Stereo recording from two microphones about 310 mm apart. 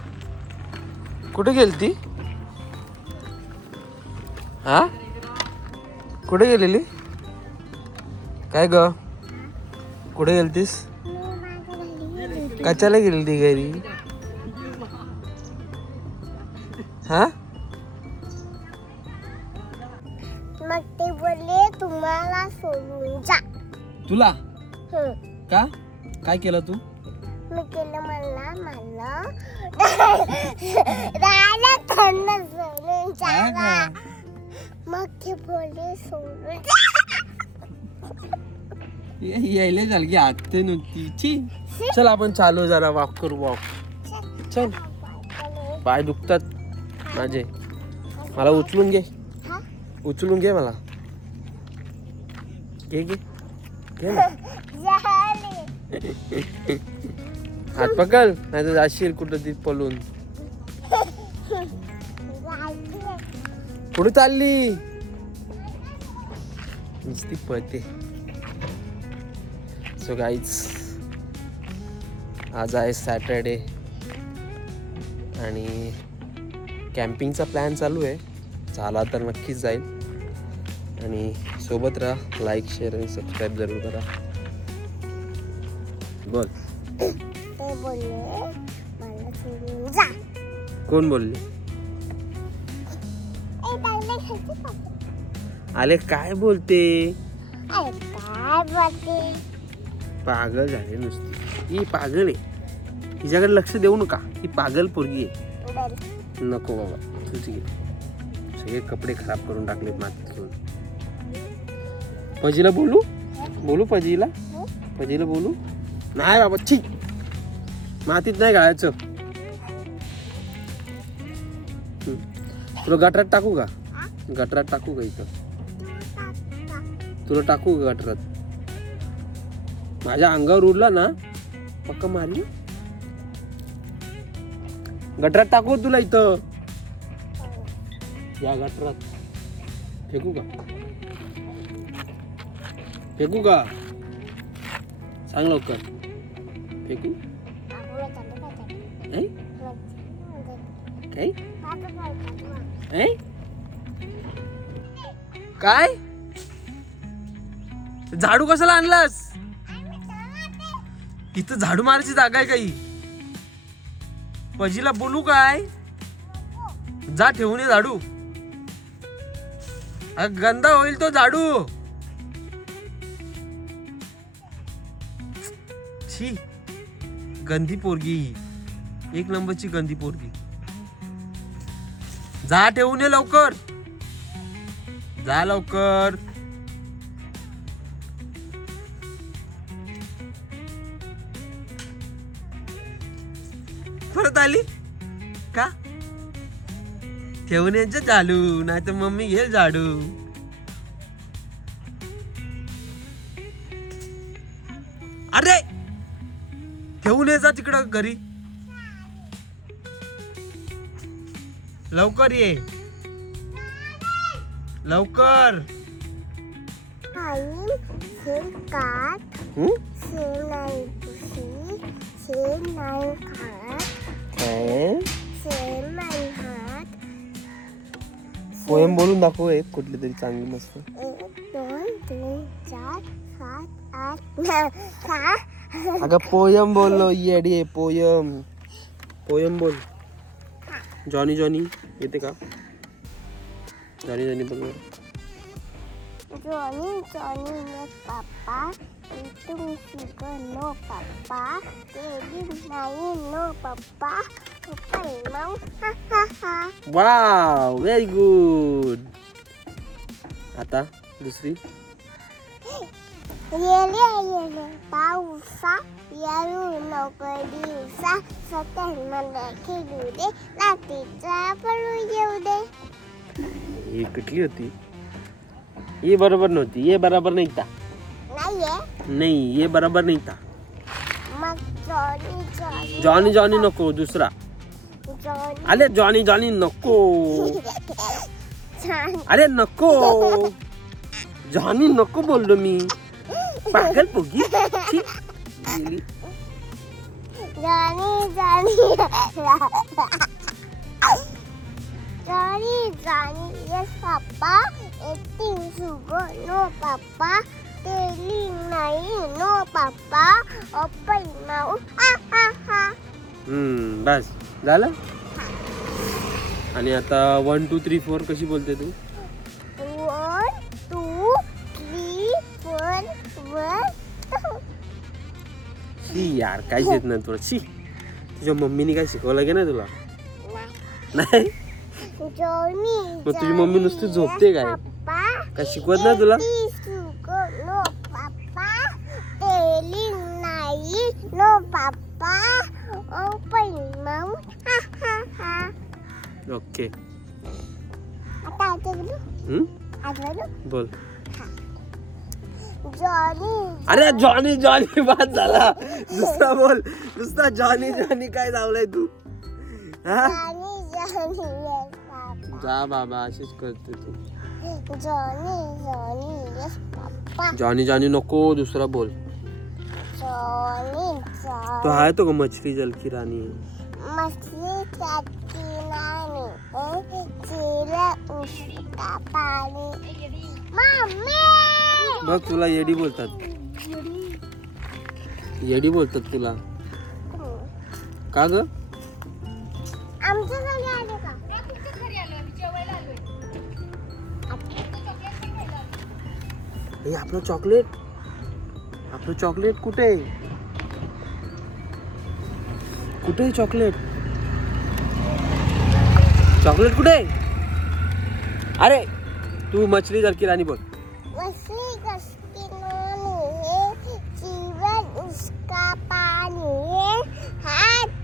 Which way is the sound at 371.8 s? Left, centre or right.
Centre.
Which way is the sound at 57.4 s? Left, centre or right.
Centre.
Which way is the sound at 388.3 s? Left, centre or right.
Centre.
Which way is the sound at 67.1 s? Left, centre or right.
Centre.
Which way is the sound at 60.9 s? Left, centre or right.
Centre.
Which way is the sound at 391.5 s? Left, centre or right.
Left.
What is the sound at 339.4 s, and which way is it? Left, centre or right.
Child singing, centre.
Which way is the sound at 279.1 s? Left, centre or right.
Centre.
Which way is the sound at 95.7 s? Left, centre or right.
Centre.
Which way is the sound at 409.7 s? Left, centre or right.
Centre.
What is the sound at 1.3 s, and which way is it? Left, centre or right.
Speech, centre.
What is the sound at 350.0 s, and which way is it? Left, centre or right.
A man's voice, centre.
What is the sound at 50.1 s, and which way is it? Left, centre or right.
Speech, centre.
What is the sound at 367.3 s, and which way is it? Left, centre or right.
Speech, centre.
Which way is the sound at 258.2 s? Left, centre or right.
Centre.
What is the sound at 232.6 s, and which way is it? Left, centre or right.
A child's voice, centre.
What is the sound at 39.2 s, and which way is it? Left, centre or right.
Speech, centre.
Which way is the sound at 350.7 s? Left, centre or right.
Centre.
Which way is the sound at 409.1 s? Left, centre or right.
Left.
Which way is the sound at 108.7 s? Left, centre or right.
Centre.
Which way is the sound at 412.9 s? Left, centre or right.
Centre.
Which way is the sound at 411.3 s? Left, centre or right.
Centre.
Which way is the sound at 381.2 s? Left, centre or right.
Centre.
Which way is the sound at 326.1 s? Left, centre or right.
Centre.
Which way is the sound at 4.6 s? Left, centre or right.
Centre.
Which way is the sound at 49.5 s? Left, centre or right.
Centre.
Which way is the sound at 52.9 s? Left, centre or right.
Centre.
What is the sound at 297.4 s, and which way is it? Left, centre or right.
A child's voice, centre.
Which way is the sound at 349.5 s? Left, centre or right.
Centre.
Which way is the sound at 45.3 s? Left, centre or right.
Centre.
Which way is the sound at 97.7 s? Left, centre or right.
Centre.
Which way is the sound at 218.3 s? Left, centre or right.
Centre.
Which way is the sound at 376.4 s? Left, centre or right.
Centre.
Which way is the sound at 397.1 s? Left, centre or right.
Centre.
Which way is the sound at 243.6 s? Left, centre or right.
Centre.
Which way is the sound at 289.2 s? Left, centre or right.
Centre.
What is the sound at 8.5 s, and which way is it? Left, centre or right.
Speech, centre.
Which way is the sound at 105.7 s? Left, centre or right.
Centre.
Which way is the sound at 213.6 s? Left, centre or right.
Centre.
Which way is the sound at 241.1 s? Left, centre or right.
Centre.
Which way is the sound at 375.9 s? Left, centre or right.
Centre.